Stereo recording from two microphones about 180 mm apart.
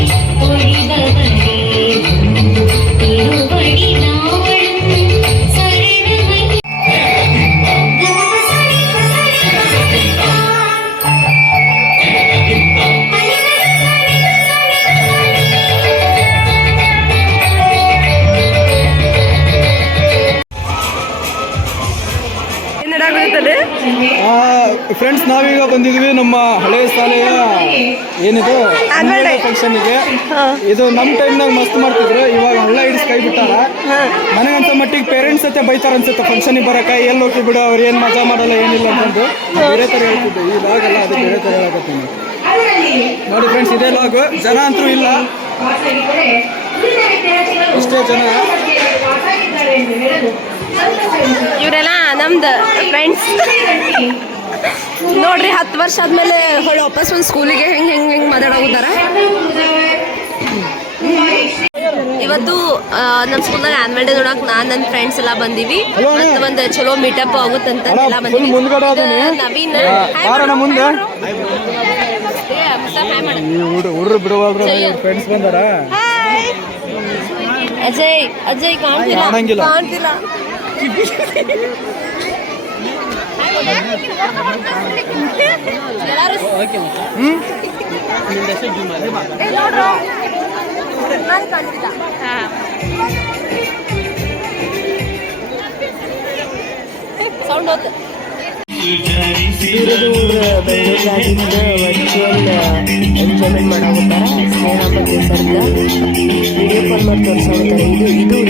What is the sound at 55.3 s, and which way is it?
Speech, centre (ahead or behind).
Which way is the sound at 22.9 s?
10° right (ahead or behind).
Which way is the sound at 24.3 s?
45° left (ahead or behind).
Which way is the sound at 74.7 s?
25° left (ahead or behind).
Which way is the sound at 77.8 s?
40° right (ahead or behind).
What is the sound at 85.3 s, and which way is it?
Speech, 45° right (ahead or behind).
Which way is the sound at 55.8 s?
25° left (ahead or behind).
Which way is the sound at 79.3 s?
Centre (ahead or behind).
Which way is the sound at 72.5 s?
35° left (ahead or behind).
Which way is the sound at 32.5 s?
55° left (ahead or behind).